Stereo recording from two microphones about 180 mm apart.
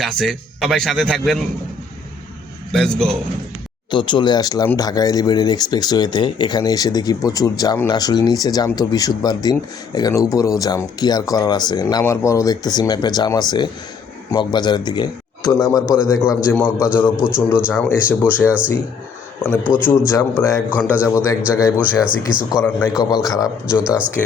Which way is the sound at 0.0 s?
Centre (ahead or behind).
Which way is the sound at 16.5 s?
10° left (ahead or behind).